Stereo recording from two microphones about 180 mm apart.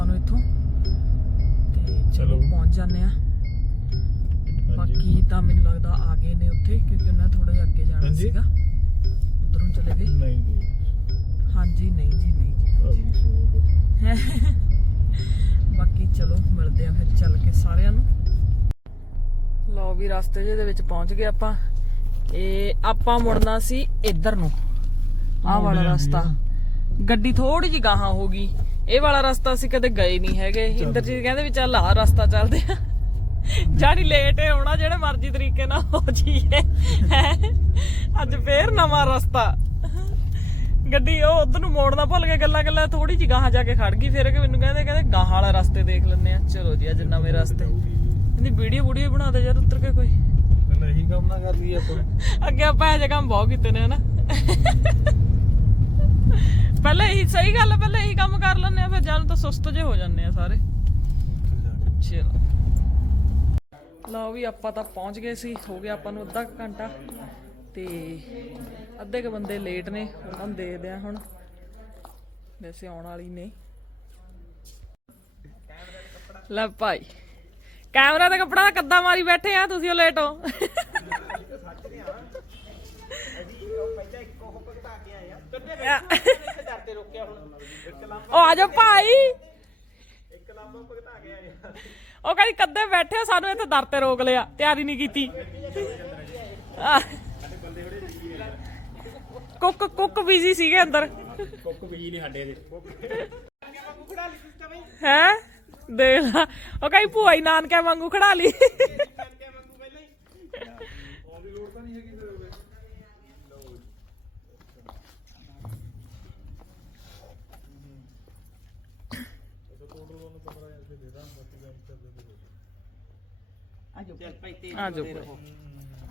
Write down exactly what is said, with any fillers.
ਸਾਨੂੰ ਇੱਥੋਂ ਤੇ ਚਲੋ ਪਹੁੰਚ ਜਾਂਦੇ ਆ। ਬਾਕੀ ਤਾਂ ਮੈਨੂੰ ਲੱਗਦਾ ਆ ਗਏ ਨੇ ਉੱਥੇ ਕਿਉਂਕਿ ਉਹਨਾਂ ਥੋੜਾ ਜਿਹਾ ਅੱਗੇ ਜਾਣਾ ਸੀਗਾ, ਉਧਰੋਂ ਚਲੇ ਗਏ। ਨਹੀਂ ਜੀ ਹਾਂਜੀ ਨਹੀਂ ਜੀ ਨਹੀਂ ਜੀ ਬਾਕੀ ਚਲੋ ਮਿਲਦੇ ਆ ਫਿਰ ਚੱਲ ਕੇ ਸਾਰਿਆਂ ਨੂੰ। ਲਓ ਵੀ ਰਸਤੇ ਜਿਹੇ ਦੇ ਵਿੱਚ ਪਹੁੰਚ ਗਏ ਆਪਾਂ। ਇਹ ਆਪਾਂ ਮੁੜਨਾ ਸੀ ਇੱਧਰ ਨੂੰ, ਆਹ ਵਾਲਾ ਰਸਤਾ। ਗੱਡੀ ਥੋੜੀ ਜਿਹੀ ਗਾਹਾਂ ਹੋ ਗਈ, ਇਹ ਵਾਲਾ ਰਸਤਾ ਅਸੀਂ ਕਦੇ ਗਏ ਨਹੀਂ ਹੈਗੇ। ਇੰਦਰਜੀਤ ਕਹਿੰਦੇ ਵੀ ਚੱਲ ਆਹ ਰਸਤਾ ਚੱਲਦੇ ਆ, ਜਾਨੀ ਲੇਟ ਹੋਣਾ ਜਿਹੜੇ ਮਰਜ਼ੀ ਤਰੀਕੇ ਨਾਲ ਹੋ ਜਾਈਏ। ਅੱਜ ਫੇਰ ਨਵਾਂ ਰਸਤਾ, ਗੱਡੀ ਉਹ ਉਧਰ ਨੂੰ ਮੋੜਨਾ ਭੁੱਲ ਕੇ ਗੱਲਾਂ ਗੱਲਾਂ ਥੋੜੀ ਜਿਹੀ ਗਾਹਾਂ ਜਾ ਕੇ ਖੜ ਗਈ। ਫਿਰ ਮੈਨੂੰ ਕਹਿੰਦੇ ਕਹਿੰਦੇ ਗਾਹਾਂ ਵਾਲਾ ਰਸਤੇ ਦੇਖ ਲੈਂਦੇ ਆ। ਚਲੋ ਜੀ ਅੱਜ ਨਵੇਂ ਰਸਤੇ। ਇਹਦੀ ਵੀਡੀਓ ਵੀਡੀਓ ਬਣਾ ਦੇ ਯਾਰ ਉੱਤਰ ਕੇ ਕੋਈ। ਇਹੀ ਕੰਮ ਨਾ ਕਰ ਲਈਏ ਆਪਾਂ, ਅੱਗੇ ਆਪਾਂ ਇਹ ਕੰਮ ਬਹੁਤ ਕੀਤੇ ਨੇ ਹਨਾ। ਪਹਿਲਾਂ ਇਹੀ ਸਹੀ ਗੱਲ ਹੈ, ਪਹਿਲਾਂ ਇਹੀ ਕੰਮ ਕਰ ਲੈਂਦੇ ਆ, ਫਿਰ ਜਾਨੂੰ ਤਾਂ ਸੁਸਤ ਜੇ ਹੋ ਜਾਂਦੇ ਆ ਸਾਰੇ। ਚਲੋ ਲਓ ਵੀ ਆਪਾਂ ਤਾਂ ਪਹੁੰਚ ਗਏ ਸੀ, ਹੋ ਗਿਆ ਆਪਾਂ ਨੂੰ ਅੱਧਾ ਘੰਟਾ ਤੇ ਅੱਧੇ ਕੁ ਬੰਦੇ ਲੇਟ ਨੇ, ਉਹਨਾਂ ਨੂੰ ਦੇਖਦੇ ਆ ਹੁਣ। ਵੈਸੇ ਆਉਣ ਵਾਲੀ ਨੇ। ਲੈ ਭਾਈ ਕੈਮਰਾ ਦਾ ਕੱਪੜਾ ਦਾ ਕੱਦਾ ਮਾਰੀ ਬੈਠੇ ਆ, ਤੁਸੀਂ ਲੇਟ ਹੋ। ਉਹ ਆ ਜਾਓ ਭਾਈ, ਉਹ ਕਹਿੰਦੀ ਕੱਦੇ ਬੈਠੇ ਸਾਨੂੰ ਇੱਥੇ ਦਰ ਤੇ ਰੋਕ ਲਿਆ, ਤਿਆਰੀ ਨਹੀਂ ਕੀਤੀ। ਕੁੱਕ ਕੁੱਕ ਬਿਜੀ ਸੀਗੇ ਅੰਦਰ, ਕੁੱਕ ਬਿਜੀ ਨੇ ਸਾਡੇ ਹੈ ਦੇਖ ਲਾ। ਉਹ ਕਹੀ ਭੂਆ ਹੀ ਨਾਨਕਿਆਂ ਵਾਂਗੂ ਖੜਾ ਲਈ। ਆਜੋ ਭਾਈ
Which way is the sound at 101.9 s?
25° right (ahead or behind).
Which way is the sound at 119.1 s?
15° left (ahead or behind).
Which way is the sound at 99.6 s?
15° left (ahead or behind).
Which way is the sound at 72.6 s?
5° left (ahead or behind).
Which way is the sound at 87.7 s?
10° left (ahead or behind).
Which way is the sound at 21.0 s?
15° left (ahead or behind).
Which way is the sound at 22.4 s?
Centre (ahead or behind).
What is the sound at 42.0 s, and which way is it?
Speech, 15° left (ahead or behind).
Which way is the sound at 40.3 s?
15° left (ahead or behind).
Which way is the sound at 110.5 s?
5° left (ahead or behind).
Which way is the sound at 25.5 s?
15° left (ahead or behind).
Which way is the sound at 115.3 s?
10° left (ahead or behind).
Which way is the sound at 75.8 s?
10° left (ahead or behind).